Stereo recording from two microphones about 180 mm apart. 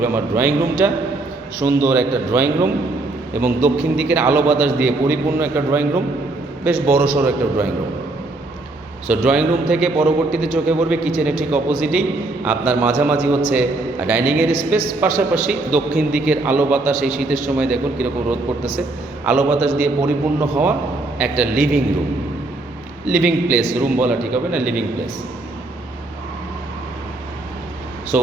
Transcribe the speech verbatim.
আমার ড্রয়িং রুমটা সুন্দর একটা ড্রয়িং রুম এবং দক্ষিণ দিকের আলো বাতাস দিয়ে পরিপূর্ণ একটা ড্রয়িং রুম, বেশ বড় সড়ো একটা drawing room. So drawing room থেকে পরবর্তীতে চোখে পড়বে কিচেনের ঠিক অপোজিটেই আপনার মাঝামাঝি হচ্ছে ডাইনিংয়ের স্পেস, পাশাপাশি দক্ষিণ দিকের আলো বাতাস, এই শীতের সময় দেখুন কীরকম রোদ পড়তেছে, আলো বাতাস দিয়ে পরিপূর্ণ হওয়া একটা living room, living place, room বলা ঠিক হবে না, লিভিং প্লেস।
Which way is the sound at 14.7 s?
10° right (ahead or behind).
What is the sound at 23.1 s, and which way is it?
A man's voice, 5° right (ahead or behind).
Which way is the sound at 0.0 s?
10° right (ahead or behind).